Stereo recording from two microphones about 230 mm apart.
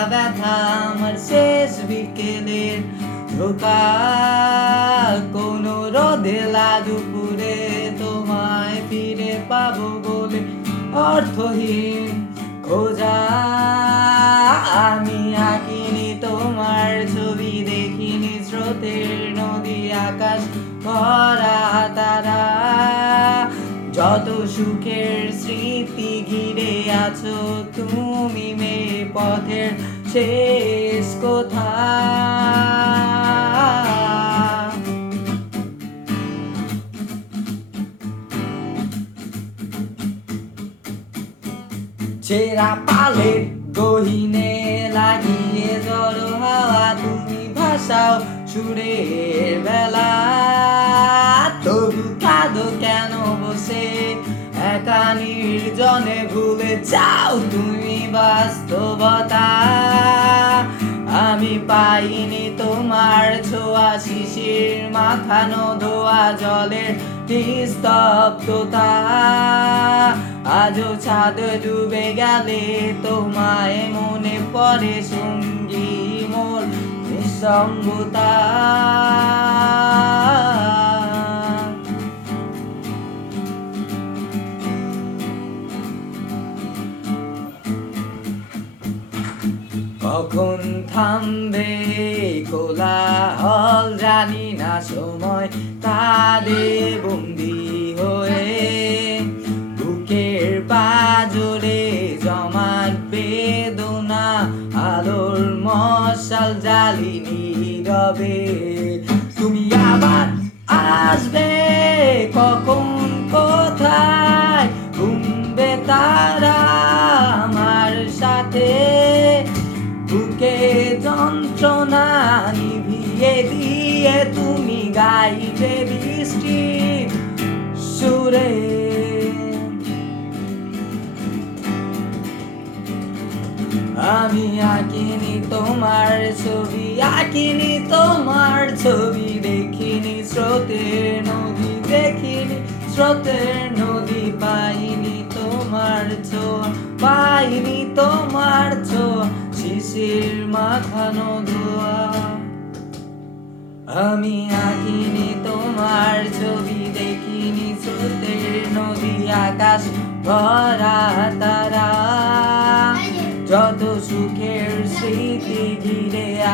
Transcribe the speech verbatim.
ব্যথা আমার শেষ বিকেলের ধোকা, কোনো রোদেলা দুপুরে তোমায় ফিরে পাবো বলে অর্থহীন খোঁজা। আমি আঁকিনি তোমার ছবি, দেখিনি স্রোতের নদী, আকাশ ভরা তারা। যত সুখের স্মৃতি ঘিরে আছো তুমি মেয়ে, পথের শেষ কোথায়? ছেঁড়া পালের গহিনে লাগিয়ে জড়ো হাওয়া, তুমি ভাসাও সুরের বেলা। তবু কাঁদো কেন বসে একা নির্জনে, ভুলে যাও তুমি বাস্তবতা। আমি পাইনি তোমার ছোঁয়া, শিশির মাখানো ধোয়া জলের নিস্তব্ধতা। আজও ছাদ ডুবে গেলে তোমায় মনে পড়ে, সঙ্গী মোর নিঃসঙ্গতা। কখন থামবে কোলাহল জানি না, সময় কাঁদে বন্দি হয়ে। বুকের পাঁজরে জমাট বেদনা, আলোর মশাল জ্বালি নীরবে। তুমি আবার আসবে কখন কোথায়, ঘুমবে তারা আমার সাথে। বুকে যন্ত্রণা নিভিয়ে দিয়ে তুমি গাইবে বৃষ্টির সুরে। আমি আঁকিনি তোমার ছবি, আঁকিনি তোমার ছবি, দেখিনি স্রোতের নদী, দেখিনি স্রোতের নদী। পাইনি তোমার ছোঁয়া, পাইনি তোমার ছোঁয়া, শিশির মাখানো ধোয়া। আমি আঁকিনি তোমার ছবি, দেখিনি স্রোতের নদী, আকাশ ভরা তারা। যত সুখের স্মৃতি ঘিরে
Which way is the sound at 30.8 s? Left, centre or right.
Left.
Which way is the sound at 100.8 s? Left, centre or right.
Centre.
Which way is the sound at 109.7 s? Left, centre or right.
Left.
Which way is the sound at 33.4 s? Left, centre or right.
Centre.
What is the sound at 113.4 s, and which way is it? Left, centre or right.
Music, left.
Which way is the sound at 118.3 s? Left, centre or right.
Left.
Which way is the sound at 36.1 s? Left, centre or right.
Left.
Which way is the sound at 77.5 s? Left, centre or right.
Left.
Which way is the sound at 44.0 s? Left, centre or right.
Centre.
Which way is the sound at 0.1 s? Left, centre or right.
Centre.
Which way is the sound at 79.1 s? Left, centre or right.
Left.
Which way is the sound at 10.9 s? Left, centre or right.
Centre.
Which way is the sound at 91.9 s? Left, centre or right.
Centre.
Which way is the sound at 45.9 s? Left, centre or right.
Left.